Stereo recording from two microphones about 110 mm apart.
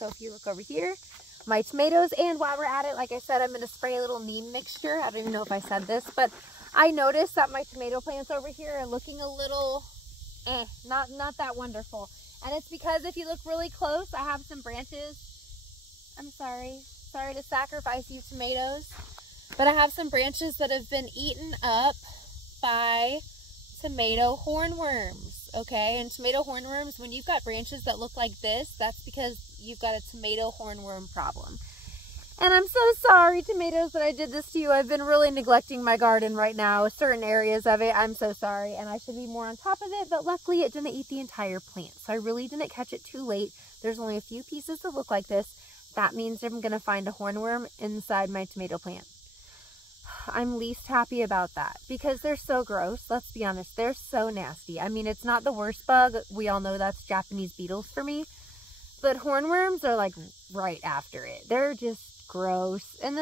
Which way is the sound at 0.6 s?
20° right (ahead or behind).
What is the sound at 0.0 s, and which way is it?
Cricket, 40° right (ahead or behind).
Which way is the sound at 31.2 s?
35° right (ahead or behind).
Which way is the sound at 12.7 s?
15° right (ahead or behind).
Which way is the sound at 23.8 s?
50° right (ahead or behind).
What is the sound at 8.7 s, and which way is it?
Speech, 30° right (ahead or behind).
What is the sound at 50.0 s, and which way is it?
Speech, 15° right (ahead or behind).